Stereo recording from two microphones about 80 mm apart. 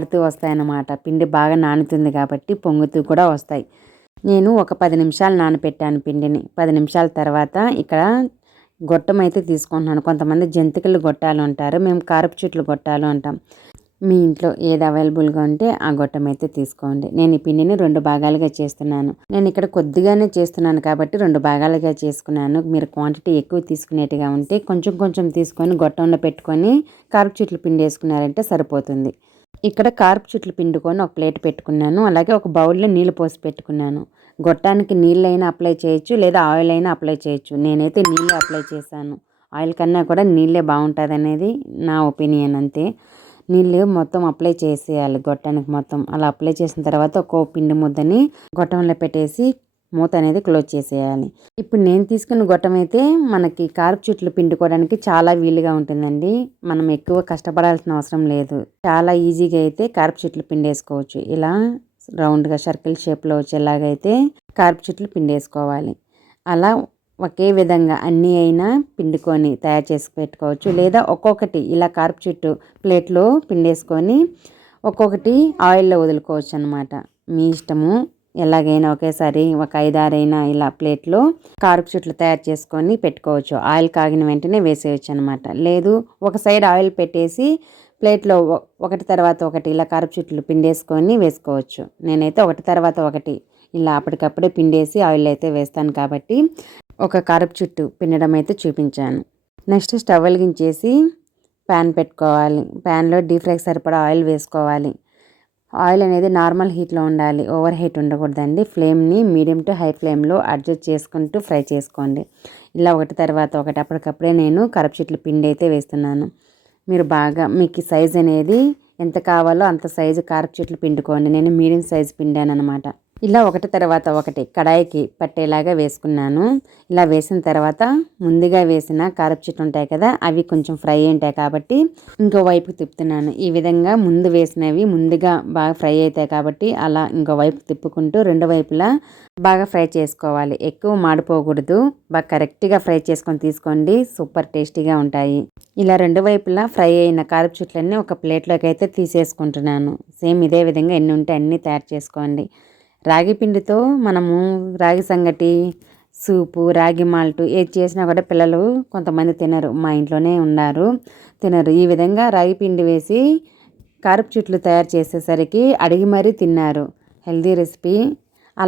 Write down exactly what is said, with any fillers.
పొంగుతూ వస్తాయన్నమాట. పిండి బాగా నానుతుంది కాబట్టి పొంగుతూ కూడా వస్తాయి. నేను ఒక పది నిమిషాలు నానబెట్టాను పిండిని. పది నిమిషాల తర్వాత ఇక్కడ గొట్టం అయితే తీసుకుంటున్నాను. కొంతమంది జంతికలు గొట్టాలు అంటారు, మేము కారపు చెట్లు గొట్టాలు అంటాం. మీ ఇంట్లో ఏది అవైలబుల్గా ఉంటే ఆ గొట్టం అయితే తీసుకోండి. నేను ఈ పిండిని రెండు భాగాలుగా చేస్తున్నాను. నేను ఇక్కడ కొద్దిగానే చేస్తున్నాను కాబట్టి రెండు భాగాలుగా చేసుకున్నాను. మీరు క్వాంటిటీ ఎక్కువ తీసుకునేట్టుగా ఉంటే కొంచెం కొంచెం తీసుకొని గొట్టంలో పెట్టుకొని కారపు చెట్లు పిండి వేసుకున్నారంటే సరిపోతుంది. ఇక్కడ కారపు చెట్లు పిండుకొని ఒక ప్లేట్ పెట్టుకున్నాను. అలాగే ఒక బౌల్లో నీళ్ళు పోసి పెట్టుకున్నాను. గొట్టానికి నీళ్ళు అయినా అప్లై చేయొచ్చు, లేదా ఆయిల్ అయినా అప్లై చేయొచ్చు. నేనైతే నీళ్ళే అప్లై చేశాను. ఆయిల్ కన్నా కూడా నీళ్ళే బాగుంటుంది అనేది నా ఒపీనియన్ అంతే. నీళ్ళు మొత్తం అప్లై చేసేయాలి గొట్టానికి మొత్తం. అలా అప్లై చేసిన తర్వాత ఒక్కో పిండి ముద్దని గొట్టంలో పెట్టేసి మూత అనేది క్లోజ్ చేసేయాలి. ఇప్పుడు నేను తీసుకున్న గొట్టం అయితే మనకి కారపు చెట్లు పిండుకోవడానికి చాలా వీలుగా ఉంటుందండి. మనం ఎక్కువ కష్టపడాల్సిన అవసరం లేదు. చాలా ఈజీగా అయితే కారపు చెట్లు పిండేసుకోవచ్చు. ఇలా రౌండ్గా సర్కిల్ షేప్లో వచ్చేలాగైతే కారపు చెట్లు పిండేసుకోవాలి. అలా ఒకే విధంగా అన్నీ అయినా పిండుకొని తయారు చేసి పెట్టుకోవచ్చు. లేదా ఒక్కొక్కటి ఇలా కారపు చెట్టు ప్లేట్లో పిండేసుకొని ఒక్కొక్కటి ఆయిల్లో వదులుకోవచ్చు అనమాట. మీ ఇష్టము. ఎలాగైనా ఒకేసారి ఒక ఐదారైనా ఇలా ప్లేట్లో కారపు చెట్లు తయారు చేసుకొని పెట్టుకోవచ్చు. ఆయిల్ కాగిన వెంటనే వేసేయచ్చు అనమాట. లేదు ఒక సైడ్ ఆయిల్ పెట్టేసి ప్లేట్లో ఒకటి తర్వాత ఒకటి ఇలా కారపు చెట్లు పిండేసుకొని వేసుకోవచ్చు. నేనైతే ఒకటి తర్వాత ఒకటి ఇలా అప్పటికప్పుడే పిండేసి ఆయిల్ అయితే వేస్తాను కాబట్టి ఒక కారపు చెట్టు పిండడం అయితే చూపించాను. నెక్స్ట్ స్టవ్ వెలిగించేసి ప్యాన్ పెట్టుకోవాలి. ప్యాన్లో డీప్ ఫ్రైకి సరిపడా ఆయిల్ వేసుకోవాలి. ఆయిల్ అనేది నార్మల్ హీట్లో ఉండాలి, ఓవర్ హీట్ ఉండకూడదండి. ఫ్లేమ్ని మీడియం టు హై ఫ్లేమ్లో అడ్జస్ట్ చేసుకుంటూ ఫ్రై చేసుకోండి. ఇలా ఒకటి తర్వాత ఒకటి అప్పటికప్పుడే నేను కారపు చెట్లు పిండి అయితే వేస్తున్నాను. మీరు బాగా మీకు సైజ్ అనేది ఎంత కావాలో అంత సైజు కారపు చెట్లు పిండుకోండి. నేను మీడియం సైజు పిండాను అనమాట. ఇలా ఒకటి తర్వాత ఒకటి కడాయికి పట్టేలాగా వేసుకున్నాను. ఇలా వేసిన తర్వాత ముందుగా వేసిన కారపు చెట్లు ఉంటాయి కదా, అవి కొంచెం ఫ్రై ఉంటాయి కాబట్టి ఇంకో వైపు తిప్పుతున్నాను. ఈ విధంగా ముందు వేసినవి ముందుగా బాగా ఫ్రై అవుతాయి కాబట్టి అలా ఇంకో వైపు తిప్పుకుంటూ రెండు వైపులా బాగా ఫ్రై చేసుకోవాలి. ఎక్కువ మాడిపోకూడదు. బాగా కరెక్ట్గా ఫ్రై చేసుకొని తీసుకోండి. సూపర్ టేస్టీగా ఉంటాయి. ఇలా రెండు వైపులా ఫ్రై అయిన కారపు చెట్లన్నీ ఒక ప్లేట్లోకి అయితే తీసేసుకుంటున్నాను. సేమ్ ఇదే విధంగా ఎన్ని ఉంటే అన్నీ తయారు చేసుకోండి. రాగి పిండితో మనము రాగి సంగటి, సూపు, రాగి మాల్టు ఏది చేసినా కూడా పిల్లలు కొంతమంది తినరు. మా ఇంట్లోనే ఉన్నారు, తినరు. ఈ విధంగా రాగి పిండి వేసి కారపు చెట్లు తయారు చేసేసరికి అడిగి మరీ తిన్నారు. Healthy recipe.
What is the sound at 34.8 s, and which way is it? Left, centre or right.
A woman's voice, right.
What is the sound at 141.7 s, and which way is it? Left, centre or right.
Speech, right.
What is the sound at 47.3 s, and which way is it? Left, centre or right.
A woman's voice, right.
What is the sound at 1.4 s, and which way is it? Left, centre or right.
Speech, right.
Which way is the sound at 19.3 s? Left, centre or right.
Right.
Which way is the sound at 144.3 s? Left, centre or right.
Right.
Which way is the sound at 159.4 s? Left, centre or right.
Right.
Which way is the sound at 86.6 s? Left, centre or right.
Right.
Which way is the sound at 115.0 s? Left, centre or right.
Right.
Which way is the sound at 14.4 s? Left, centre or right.
Right.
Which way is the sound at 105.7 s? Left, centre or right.
Left.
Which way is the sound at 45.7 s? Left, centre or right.
Centre.